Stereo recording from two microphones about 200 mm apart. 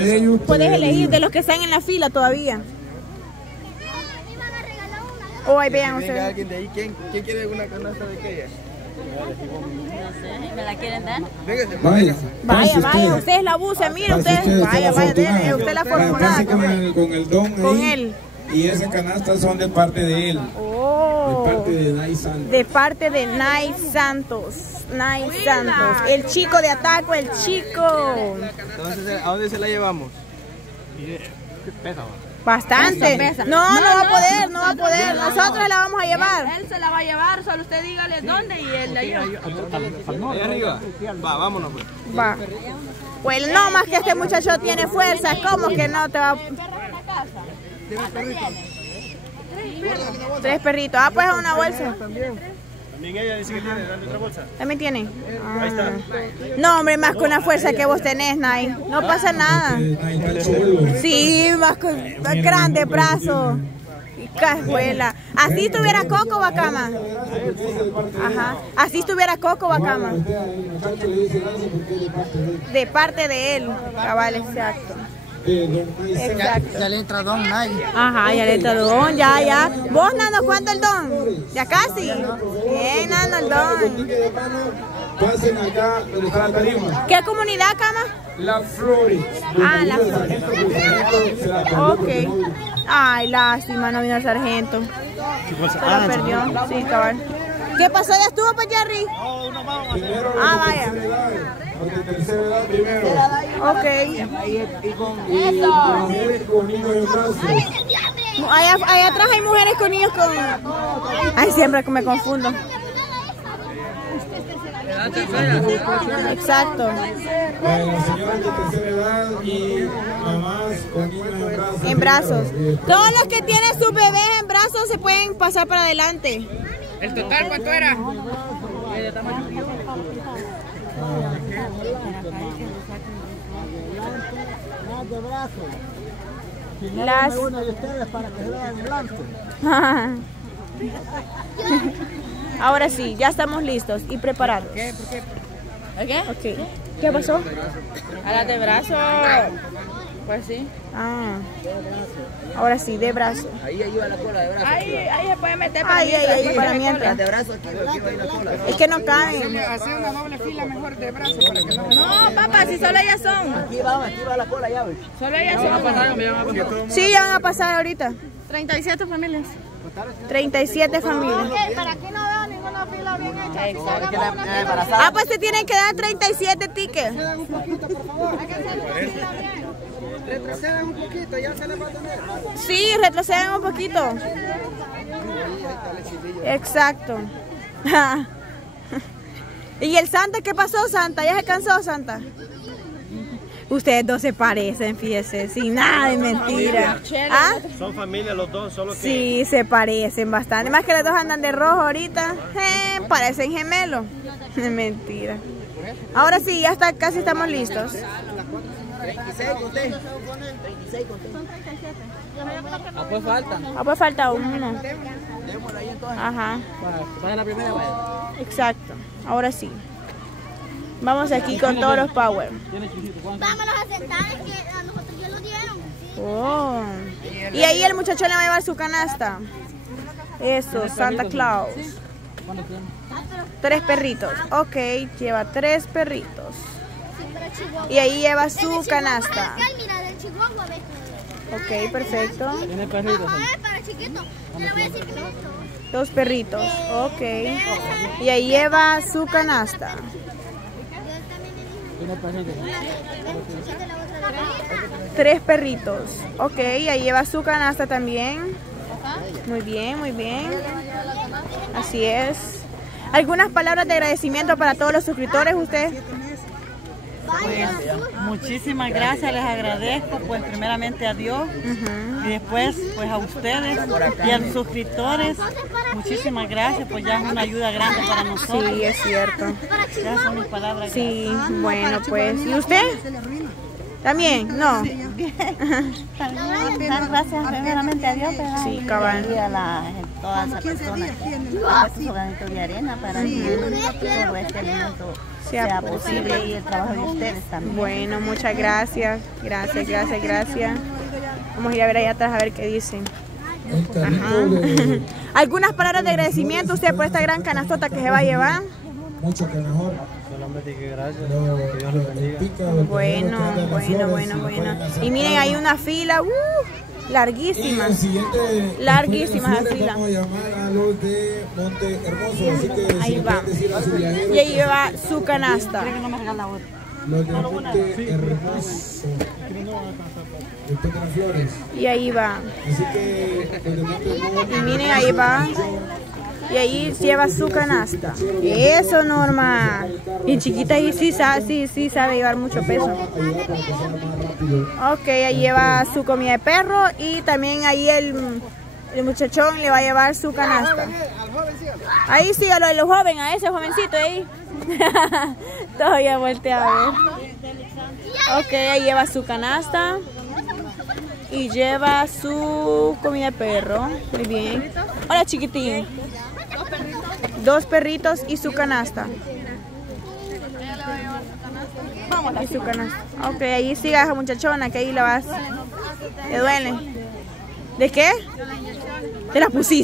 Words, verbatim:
Puedes elegir de los que están en la fila todavía. O oh, ahí vean ustedes. ¿Alguien de ahí? ¿Quién, ¿Quién quiere una canasta de aquella? No sé, ¿me la quieren dar? Vaya, vaya, vaya, ustedes la bucean, miren ustedes. Vaya, vaya, denle, usted la formulada. Con el, con el don con ahí, él. Y esas canastas son de parte de él. Oh. De parte de Nay Santos. De parte de Nay Santos. Nay Santos. El chico de Ataco, el chico. Entonces, ¿a dónde se la llevamos? ¿Qué pesa? Bastante. Pesa, pesa. No, no, no, no va a poder, no va a poder. Nosotros la vamos a llevar. Él, él se la va a llevar, solo usted dígale sí. dónde y él la lleva. Ahí arriba. Va, vámonos pues. Va. Pues no más que este muchacho tiene fuerza, ¿cómo que no te va a... Tres perritos. Ah, pues una bolsa. También ella dice que tiene, dale otra bolsa. ¿También tiene? Ah. Ahí está. No, hombre, más con la fuerza que vos tenés, Nay. No pasa nada. Sí, más con grande brazo. Y cajuela. Así estuviera Coco Bacama. Ajá. Así estuviera Coco Bacama. De parte de él. Cabal, exacto. Exacto. Ya le entra don, Nay. Ajá, ya le entra don, ya, ya. ¿Vos, Nano, cuánto el don? Ya casi. Bien, Nano, el don. Pasen acá donde está la tarima. ¿Qué comunidad, Cama? La Flores. Ah, la Flores. Ok. Ay, lástima, no vino el sargento. Se lo perdió. Sí, cabal. ¿Qué pasó? ¿Ya estuvo, pues, Jerry? Ah, vaya. De tercera edad primero. Ok. Eso. Mujeres con niños en brazos. Allá, allá atrás hay mujeres con niños con... Ay, siempre me confundo. Exacto. La señora de tercera edad y mamás con niños en brazos. En brazos. Todos los que tienen sus bebés en brazos se pueden pasar para adelante. ¿El total cuánto era? Las... Ahora sí, ya estamos listos y preparados. ¿Por qué? ¿Por qué? ¿Por qué? Okay. ¿Qué pasó? A las de brazo. Pues sí. Ah. Ahora sí, de brazo. Ahí ayuda la cola de brazo. Ahí, ahí se puede meter para ahí, mientras. Ahí, ahí, para mientras. De brazo aquí, aquí va a ir la cola. Es que no caen. Hacer una doble fila mejor de brazo para que no... No, papá, si solo ellas son. Aquí va, aquí va la cola ya, ¿ves? Solo ellas son. ¿Ya van a pasar? ¿Ya van a pasar? Sí, ya van a pasar ahorita. treinta y siete familias. treinta y siete familias. ¿Para qué no veo ninguna fila bien hecha? Exacto. Ah, pues se tienen que dar treinta y siete tickets. Retrocedan un poquito, por favor. Hay que hacer una fila bien. Retrocedan un poquito, ya se les va a tener. Sí, retroceden un poquito. Exacto. ¿Y el Santa qué pasó, Santa? ¿Ya se cansó, Santa? Ustedes dos se parecen, fíjese, sin nada de mentira. ¿Ah? Son familia los dos, solo que... Sí, se parecen bastante. Más que los dos andan de rojo ahorita. Eh, parecen gemelos. Mentira. Ahora sí, ya está, casi estamos listos. treinta y seis con usted. treinta y seis con usted. Ah, pues falta. Ah, pues falta uno. Ajá. ¿Sale la primera vez? Exacto. Ahora sí. Vamos aquí con todos los power. Vámonos a sentar, es que a nosotros ya lo dieron. Oh. Y ahí el muchacho le va a llevar su canasta. Eso, Santa Claus. Tres perritos. Ok, lleva tres perritos. Y ahí lleva su canasta. Ok, perfecto. ¿Tiene perritos? Para chiquito. Le voy a decir que dos perritos. Ok. Y ahí lleva su canasta. Tres perritos. Ok, ahí lleva su canasta también. Muy bien, muy bien. Así es. ¿Algunas palabras de agradecimiento para todos los suscriptores usted? Pues muchísimas gracias, les agradezco pues primeramente a Dios uh-huh. y después pues a ustedes y a los suscriptores, muchísimas gracias, pues ya es una ayuda grande para nosotros. Sí, es cierto. Esas son mis palabras. Sí, gracias. Bueno pues, ¿y usted? ¿También? No. También, gracias primeramente a Dios, pero sí, cabal. Y a la, todas esas personas que su granito de arena para sí. que todo este alimento sea, sea posible. posible y el trabajo de ustedes también. Bueno, muchas gracias. Gracias, gracias, gracias. Vamos a ir a ver allá atrás a ver qué dicen. Ajá. ¿Algunas palabras de agradecimiento usted por esta gran canastota que se va a llevar? Mucho que mejor. Solamente que gracias. Que Dios los bendiga. Bueno, bueno, bueno, bueno. Y miren, hay una fila uh, larguísima. Larguísima la fila. Vamos a llamar a los de Monte Hermoso. Así que ahí va. Y ahí lleva su canasta. Los de Monte Hermoso. Y ahí va. Así que y miren, ahí va. Y ahí lleva su canasta. Eso, Norma. Y chiquita y sí, sí, sí sabe llevar mucho peso. Ok, ahí lleva su comida de perro. Y también ahí el, el muchachón le va a llevar su canasta. Ahí sí, a lo de los jóvenes, a ese jovencito ahí. Todavía voltea a ver. Ok, ahí lleva su canasta. Y lleva su comida de perro. Muy bien. Hola, chiquitín. Dos perritos y su canasta. Y su canasta. Ok, ahí siga esa muchachona que ahí la vas. ¿Te duele? ¿De qué? Te la pusiste.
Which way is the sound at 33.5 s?
5° left (ahead or behind).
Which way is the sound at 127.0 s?
45° right (ahead or behind).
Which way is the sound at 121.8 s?
15° left (ahead or behind).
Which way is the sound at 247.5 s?
65° left (ahead or behind).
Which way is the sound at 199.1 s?
10° left (ahead or behind).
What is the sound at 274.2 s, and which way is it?
Speech, centre (ahead or behind).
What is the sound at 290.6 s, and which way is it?
Speech, 45° left (ahead or behind).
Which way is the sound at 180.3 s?
50° right (ahead or behind).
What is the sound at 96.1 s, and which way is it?
Speech, centre (ahead or behind).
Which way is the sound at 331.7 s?
5° left (ahead or behind).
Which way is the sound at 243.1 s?
65° left (ahead or behind).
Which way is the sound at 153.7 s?
60° left (ahead or behind).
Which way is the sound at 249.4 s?
15° left (ahead or behind).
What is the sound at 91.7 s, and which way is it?
Speech, centre (ahead or behind).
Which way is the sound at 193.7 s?
Centre (ahead or behind).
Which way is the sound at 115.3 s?
55° right (ahead or behind).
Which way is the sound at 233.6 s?
Centre (ahead or behind).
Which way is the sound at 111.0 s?
Centre (ahead or behind).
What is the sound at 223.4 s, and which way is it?
A child's voice, 65° left (ahead or behind).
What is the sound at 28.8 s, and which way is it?
Speech, 20° left (ahead or behind).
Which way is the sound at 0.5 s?
30° left (ahead or behind).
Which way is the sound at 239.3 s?
65° left (ahead or behind).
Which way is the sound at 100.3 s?
10° right (ahead or behind).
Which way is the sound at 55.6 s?
50° right (ahead or behind).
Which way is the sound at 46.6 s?
30° left (ahead or behind).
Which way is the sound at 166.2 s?
50° right (ahead or behind).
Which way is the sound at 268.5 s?
Centre (ahead or behind).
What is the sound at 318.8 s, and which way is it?
Speech, 5° left (ahead or behind).